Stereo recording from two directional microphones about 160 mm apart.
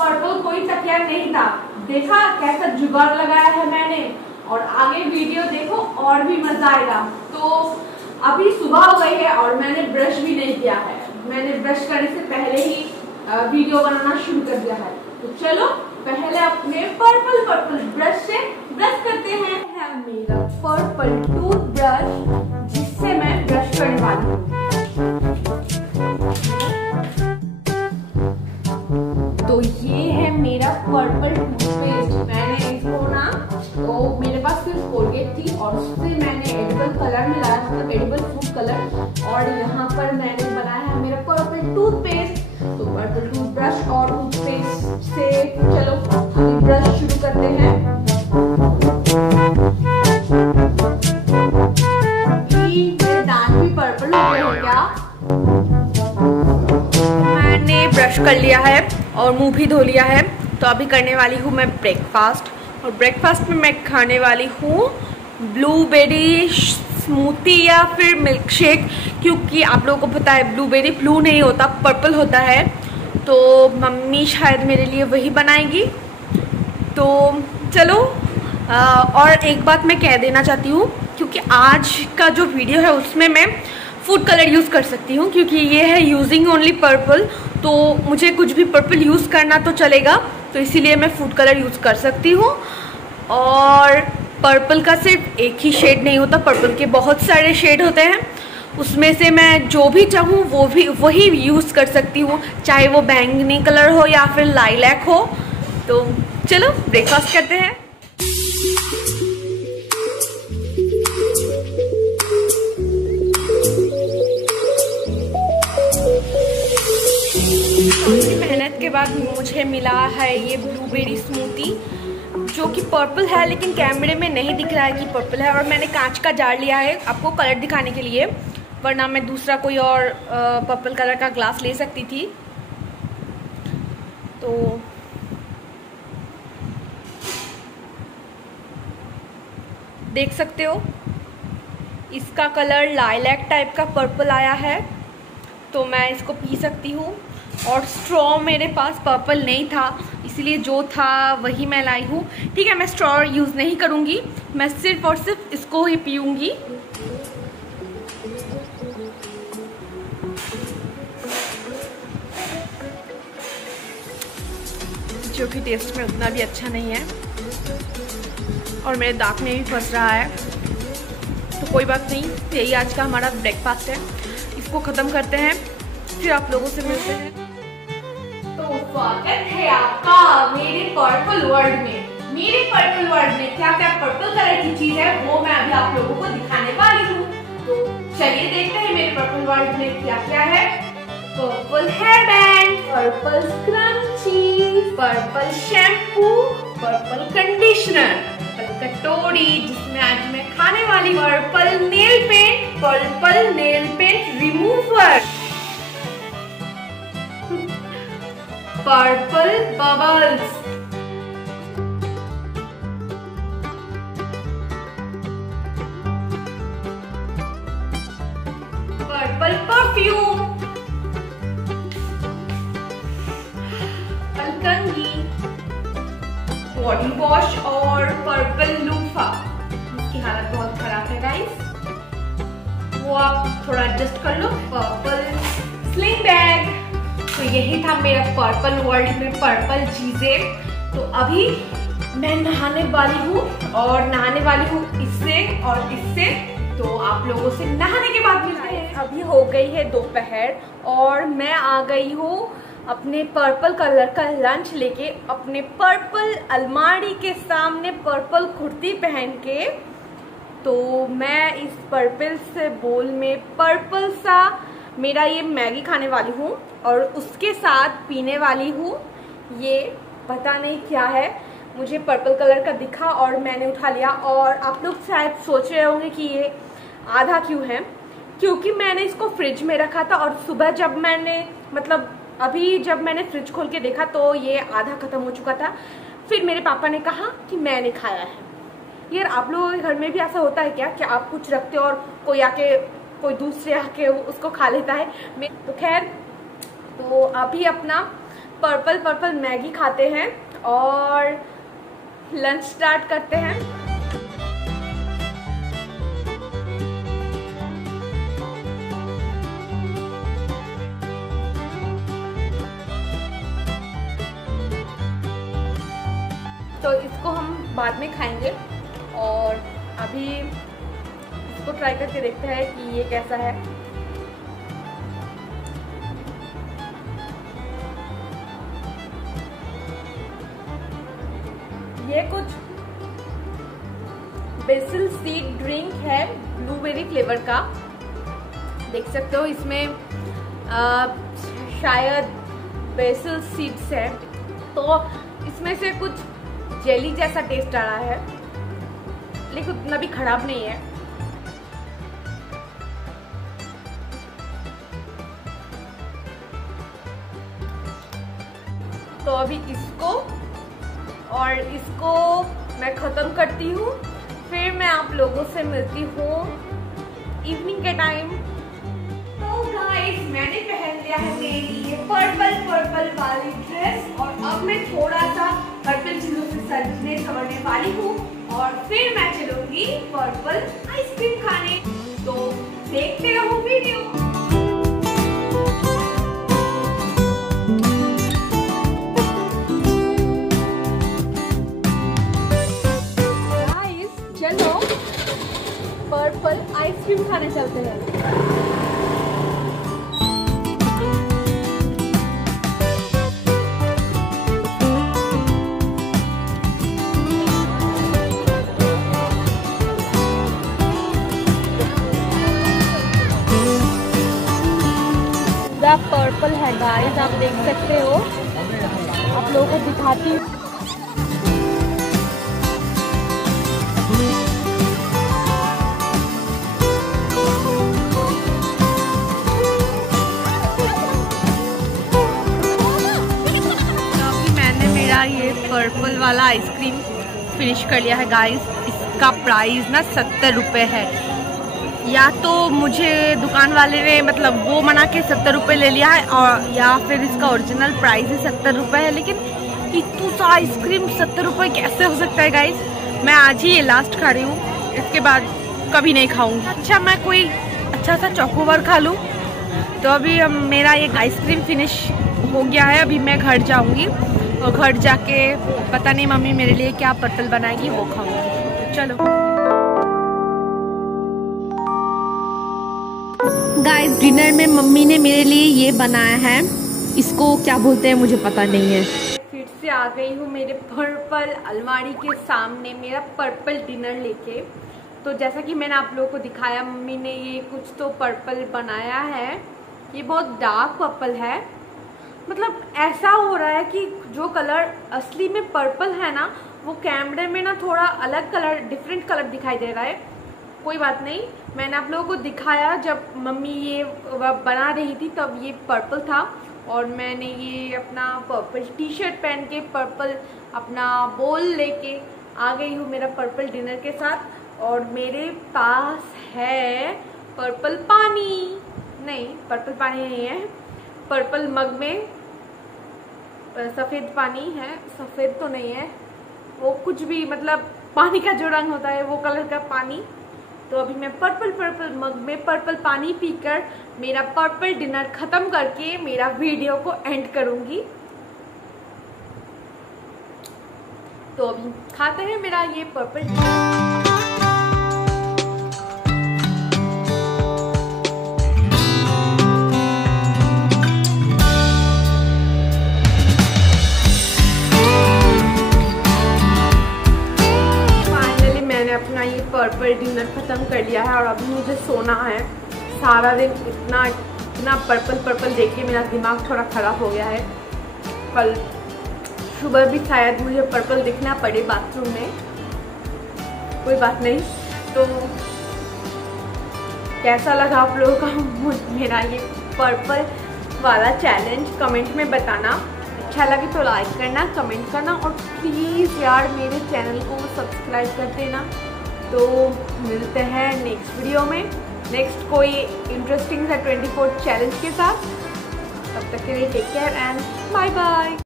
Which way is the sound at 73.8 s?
Centre (ahead or behind).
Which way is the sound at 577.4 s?
5° left (ahead or behind).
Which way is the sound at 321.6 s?
Centre (ahead or behind).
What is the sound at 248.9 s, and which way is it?
Speech, 5° left (ahead or behind).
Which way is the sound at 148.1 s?
5° left (ahead or behind).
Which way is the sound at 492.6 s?
5° left (ahead or behind).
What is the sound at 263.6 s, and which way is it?
A woman's voice, 5° left (ahead or behind).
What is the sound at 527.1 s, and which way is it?
A woman's voice, 5° left (ahead or behind).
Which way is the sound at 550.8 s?
Centre (ahead or behind).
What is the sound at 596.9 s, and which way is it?
A woman's voice, centre (ahead or behind).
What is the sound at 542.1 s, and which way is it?
Music, 5° left (ahead or behind).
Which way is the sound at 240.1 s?
Centre (ahead or behind).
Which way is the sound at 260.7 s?
5° right (ahead or behind).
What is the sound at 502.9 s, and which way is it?
A woman's voice, 5° left (ahead or behind).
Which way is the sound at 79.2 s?
5° right (ahead or behind).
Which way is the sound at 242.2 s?
5° left (ahead or behind).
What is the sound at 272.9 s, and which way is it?
A woman's voice, 15° left (ahead or behind).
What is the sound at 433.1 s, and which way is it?
Music, 35° left (ahead or behind).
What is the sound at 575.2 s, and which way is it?
Music, 5° left (ahead or behind).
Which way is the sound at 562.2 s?
5° left (ahead or behind).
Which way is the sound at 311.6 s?
Centre (ahead or behind).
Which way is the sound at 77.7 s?
5° right (ahead or behind).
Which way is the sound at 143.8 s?
Centre (ahead or behind).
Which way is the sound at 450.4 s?
Centre (ahead or behind).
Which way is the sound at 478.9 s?
Centre (ahead or behind).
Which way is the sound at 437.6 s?
5° left (ahead or behind).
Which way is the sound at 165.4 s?
Centre (ahead or behind).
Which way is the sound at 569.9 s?
5° left (ahead or behind).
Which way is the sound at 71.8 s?
5° right (ahead or behind).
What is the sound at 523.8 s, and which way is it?
A woman's voice, 5° left (ahead or behind).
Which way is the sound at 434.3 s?
Centre (ahead or behind).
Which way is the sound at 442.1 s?
5° left (ahead or behind).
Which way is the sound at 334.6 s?
10° left (ahead or behind).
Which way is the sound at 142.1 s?
Centre (ahead or behind).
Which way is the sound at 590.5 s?
5° left (ahead or behind).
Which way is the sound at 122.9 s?
Centre (ahead or behind).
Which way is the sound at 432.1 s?
Centre (ahead or behind).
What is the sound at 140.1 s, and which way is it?
A woman's voice, centre (ahead or behind).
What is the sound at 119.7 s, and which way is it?
A woman's voice, centre (ahead or behind).